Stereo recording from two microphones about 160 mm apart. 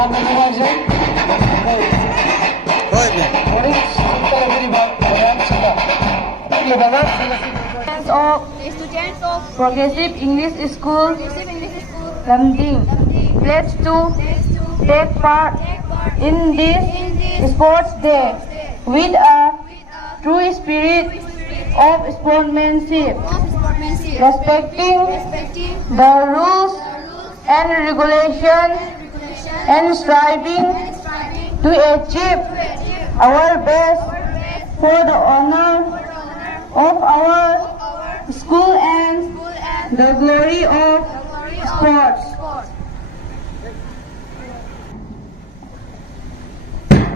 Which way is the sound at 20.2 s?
75° right (ahead or behind).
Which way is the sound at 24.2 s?
30° right (ahead or behind).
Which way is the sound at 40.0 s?
90° left.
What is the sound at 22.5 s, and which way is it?
A man's voice, 90° right.